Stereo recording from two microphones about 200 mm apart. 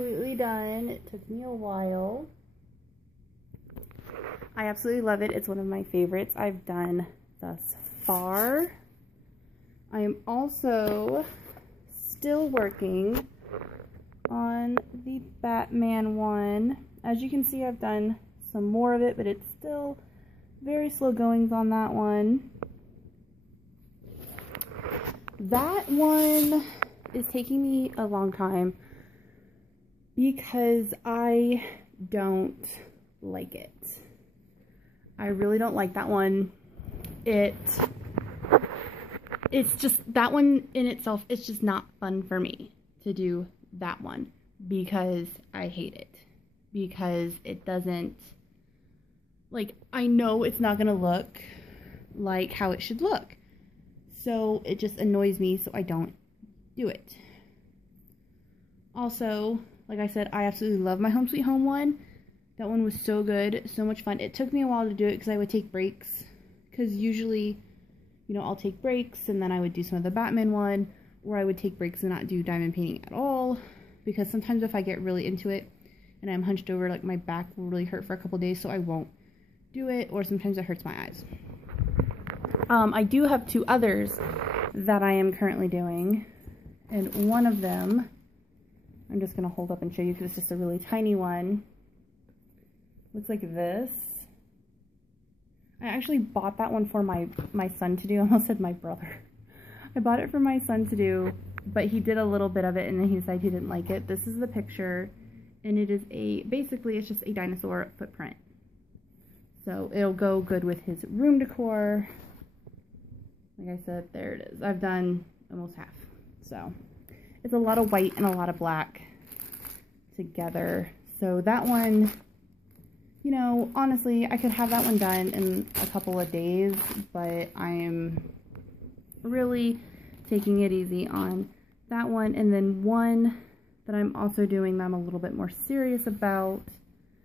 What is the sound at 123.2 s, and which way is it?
Speech, 10° right (ahead or behind).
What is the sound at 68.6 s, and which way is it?
A woman's voice, 10° left (ahead or behind).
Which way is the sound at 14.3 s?
10° left (ahead or behind).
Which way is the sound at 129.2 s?
Centre (ahead or behind).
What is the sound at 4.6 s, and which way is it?
Speech, centre (ahead or behind).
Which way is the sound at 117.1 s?
10° right (ahead or behind).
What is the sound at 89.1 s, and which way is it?
A woman's voice, 5° right (ahead or behind).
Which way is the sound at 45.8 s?
Centre (ahead or behind).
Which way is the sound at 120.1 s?
5° right (ahead or behind).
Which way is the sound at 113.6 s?
5° right (ahead or behind).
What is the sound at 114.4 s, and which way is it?
Speech, 5° right (ahead or behind).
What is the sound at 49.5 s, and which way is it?
Speech, centre (ahead or behind).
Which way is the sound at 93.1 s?
5° right (ahead or behind).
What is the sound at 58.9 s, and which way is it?
Speech, centre (ahead or behind).